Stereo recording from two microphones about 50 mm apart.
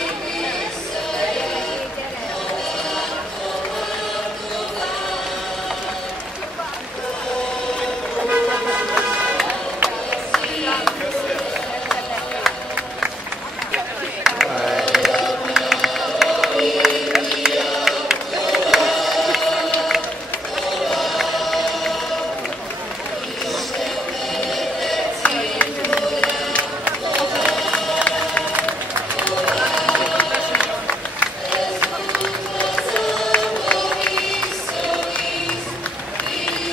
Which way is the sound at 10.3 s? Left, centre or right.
Centre.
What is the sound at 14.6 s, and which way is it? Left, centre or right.
Crowd, centre.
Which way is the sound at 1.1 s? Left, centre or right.
Centre.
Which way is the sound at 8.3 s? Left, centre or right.
Right.